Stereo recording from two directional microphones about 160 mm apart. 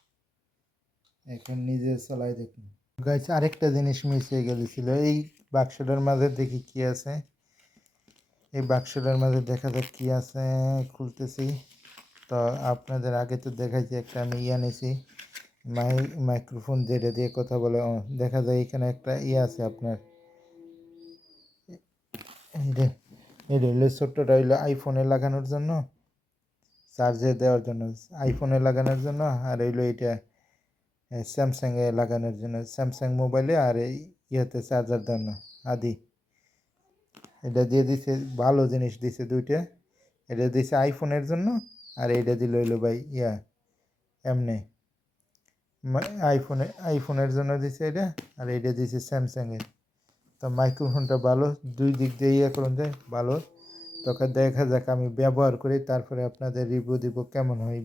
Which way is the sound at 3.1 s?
25° right (ahead or behind).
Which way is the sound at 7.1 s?
15° right (ahead or behind).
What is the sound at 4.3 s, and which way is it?
Speech, centre (ahead or behind).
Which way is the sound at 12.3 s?
Centre (ahead or behind).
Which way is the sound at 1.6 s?
60° right (ahead or behind).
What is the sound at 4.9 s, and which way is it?
Speech, 20° right (ahead or behind).